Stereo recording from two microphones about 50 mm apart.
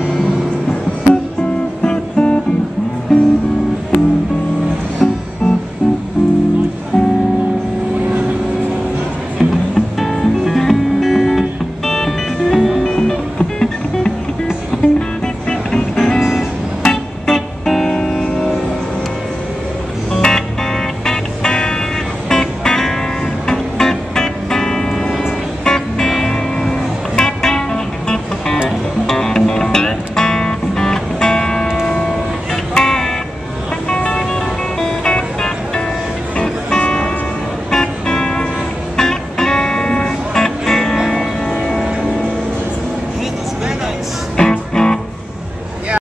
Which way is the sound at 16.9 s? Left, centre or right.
Centre.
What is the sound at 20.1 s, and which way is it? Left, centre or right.
Music, centre.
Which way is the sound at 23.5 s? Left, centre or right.
Centre.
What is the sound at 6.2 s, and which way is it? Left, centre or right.
Music, centre.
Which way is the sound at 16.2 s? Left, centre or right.
Centre.